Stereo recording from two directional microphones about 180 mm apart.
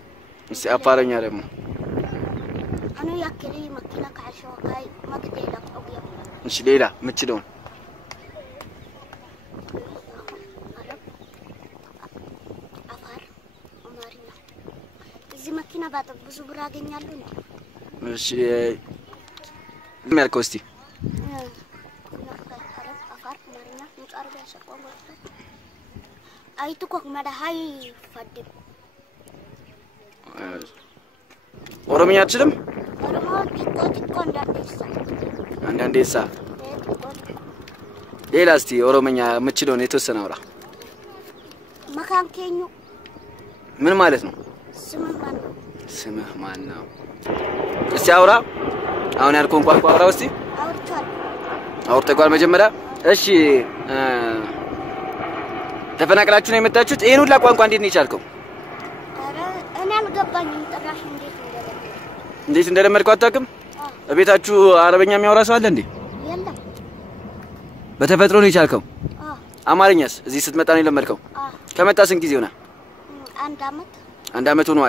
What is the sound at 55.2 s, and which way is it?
Vehicle, 5° left (ahead or behind).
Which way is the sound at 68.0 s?
Centre (ahead or behind).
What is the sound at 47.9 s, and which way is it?
Speech, centre (ahead or behind).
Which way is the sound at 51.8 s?
Centre (ahead or behind).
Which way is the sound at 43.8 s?
Centre (ahead or behind).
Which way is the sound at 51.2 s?
15° right (ahead or behind).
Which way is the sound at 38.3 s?
Centre (ahead or behind).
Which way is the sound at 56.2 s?
5° right (ahead or behind).